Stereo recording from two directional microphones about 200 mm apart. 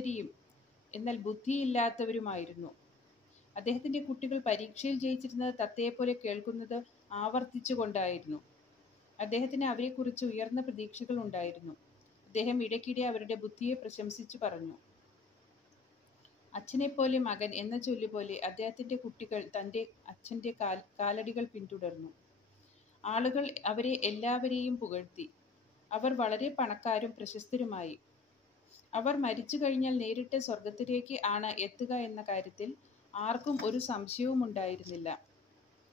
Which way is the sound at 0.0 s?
35° left (ahead or behind).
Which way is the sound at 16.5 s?
35° left (ahead or behind).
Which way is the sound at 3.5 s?
35° left (ahead or behind).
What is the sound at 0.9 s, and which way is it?
A woman's voice, 35° left (ahead or behind).